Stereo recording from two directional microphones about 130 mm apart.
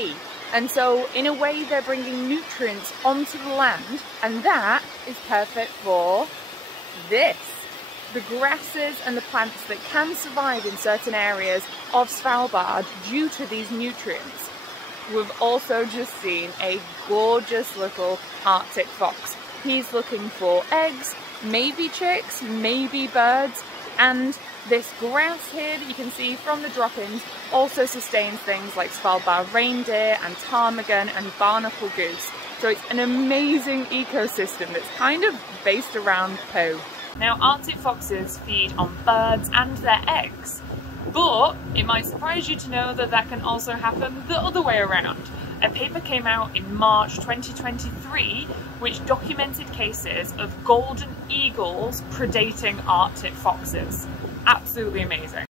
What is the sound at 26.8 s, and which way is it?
Speech, 25° right (ahead or behind).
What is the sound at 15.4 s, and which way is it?
Speech, 10° right (ahead or behind).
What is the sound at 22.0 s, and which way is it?
Speech, 15° right (ahead or behind).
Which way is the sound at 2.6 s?
5° right (ahead or behind).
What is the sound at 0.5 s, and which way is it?
Speech, 10° right (ahead or behind).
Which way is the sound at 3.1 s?
15° right (ahead or behind).